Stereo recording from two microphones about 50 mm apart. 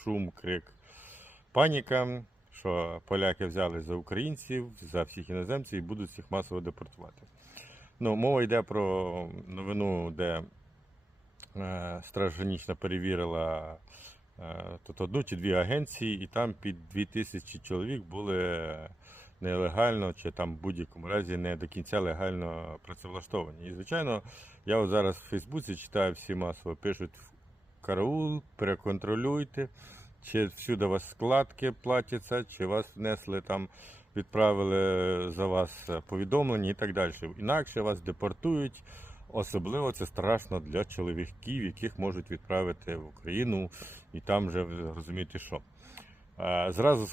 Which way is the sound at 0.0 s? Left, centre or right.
Right.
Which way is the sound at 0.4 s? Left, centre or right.
Right.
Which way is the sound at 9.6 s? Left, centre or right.
Right.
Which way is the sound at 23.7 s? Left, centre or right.
Right.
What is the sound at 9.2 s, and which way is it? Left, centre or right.
Speech, right.